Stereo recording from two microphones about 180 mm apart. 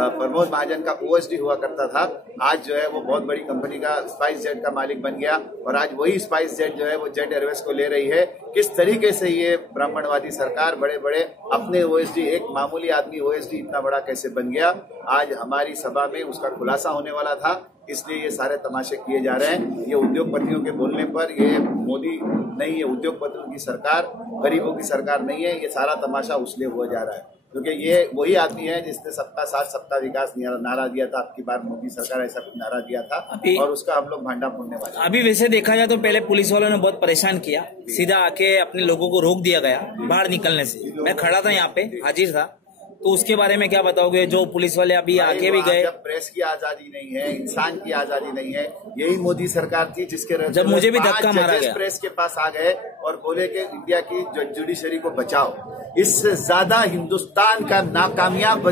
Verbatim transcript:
प्रमोद महाजन का ओएसडी हुआ करता था, आज जो है वो बहुत बड़ी कंपनी का स्पाइस जेट का मालिक बन गया और आज वही स्पाइस जेट जो है वो जेट एयरवेज को ले रही है। किस तरीके से ये ब्राह्मणवादी सरकार बड़े बड़े अपने ओएसडी, एक मामूली आदमी ओएसडी इतना बड़ा कैसे बन गया, आज हमारी सभा में उसका खुलासा होने वाला था। इसलिए ये सारे तमाशे किए जा रहे हैं। ये उद्योगपतियों के बोलने पर ये मोदी नहीं है, उद्योगपतियों की सरकार, गरीबों की सरकार नहीं है। ये सारा तमाशा उसलिए हुआ जा रहा है क्योंकि ये वही आदमी है जिसने सबका साथ सबका विकास नारा दिया था। आपकी बार मोदी सरकार ऐसा कुछ नारा दिया था और उसका हम लोग भांडा फोड़ने वाले। अभी वैसे देखा जाए तो पहले पुलिस वालों ने बहुत परेशान किया, सीधा आके अपने लोगों को रोक दिया गया बाहर निकलने से। मैं खड़ा था यहाँ पे, हाजिर था, तो उसके बारे में क्या बताओगे? जो पुलिस वाले अभी आगे भी गए, प्रेस की आजादी नहीं है, इंसान की आजादी नहीं है, यही मोदी सरकार थी जिसके जब मुझे भी धक्का मारा गया, प्रेस के पास आ गए और बोले कि इंडिया की जुडिशरी को बचाओ। इससे ज्यादा हिंदुस्तान का नाकामयाब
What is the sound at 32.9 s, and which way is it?
Speech, 5° left (ahead or behind).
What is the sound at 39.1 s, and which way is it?
A man's voice, 65° left (ahead or behind).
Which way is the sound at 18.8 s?
5° left (ahead or behind).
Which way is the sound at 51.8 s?
10° left (ahead or behind).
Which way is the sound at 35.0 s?
70° left (ahead or behind).